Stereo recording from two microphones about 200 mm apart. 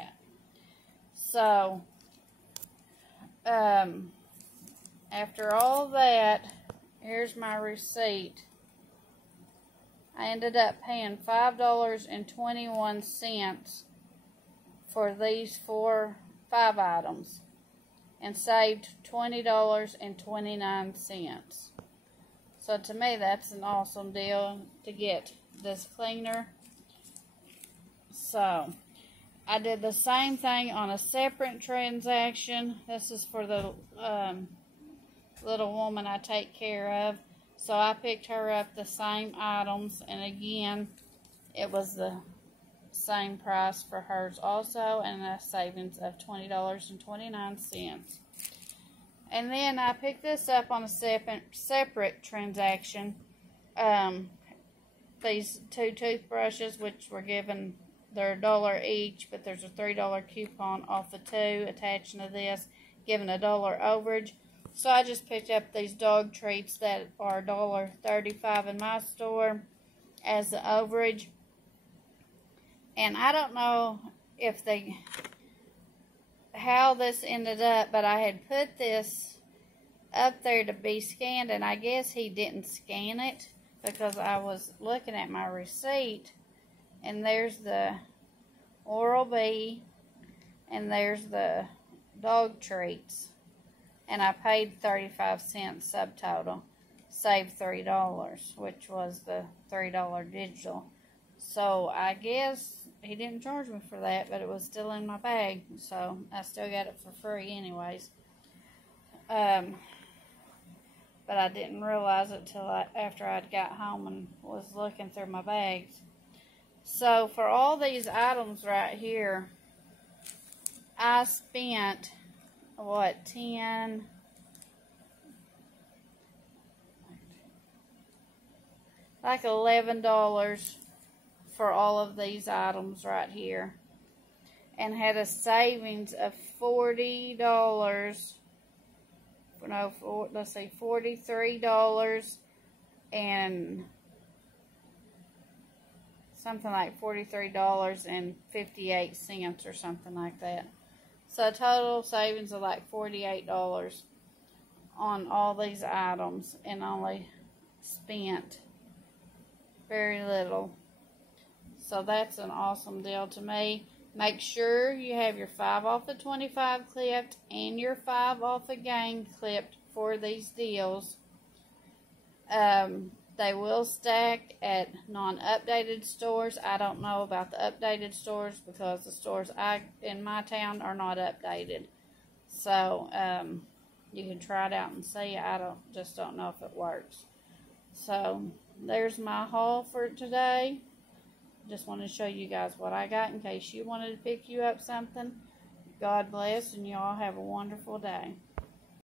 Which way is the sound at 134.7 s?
10° right (ahead or behind).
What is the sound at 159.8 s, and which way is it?
A woman's voice, 5° right (ahead or behind).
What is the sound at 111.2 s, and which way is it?
A woman's voice, 5° left (ahead or behind).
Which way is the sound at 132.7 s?
5° left (ahead or behind).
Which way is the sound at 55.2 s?
Centre (ahead or behind).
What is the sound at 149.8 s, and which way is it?
A woman's voice, 5° left (ahead or behind).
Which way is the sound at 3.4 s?
5° right (ahead or behind).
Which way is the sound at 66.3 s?
Centre (ahead or behind).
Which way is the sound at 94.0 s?
Centre (ahead or behind).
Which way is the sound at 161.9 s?
Centre (ahead or behind).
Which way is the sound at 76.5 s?
Centre (ahead or behind).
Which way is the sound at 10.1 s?
Centre (ahead or behind).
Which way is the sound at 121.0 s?
5° right (ahead or behind).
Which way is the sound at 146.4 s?
10° right (ahead or behind).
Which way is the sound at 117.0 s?
Centre (ahead or behind).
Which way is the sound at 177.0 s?
Centre (ahead or behind).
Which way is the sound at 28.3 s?
Centre (ahead or behind).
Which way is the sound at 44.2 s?
Centre (ahead or behind).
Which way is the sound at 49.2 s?
Centre (ahead or behind).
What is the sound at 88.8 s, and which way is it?
A woman's voice, centre (ahead or behind).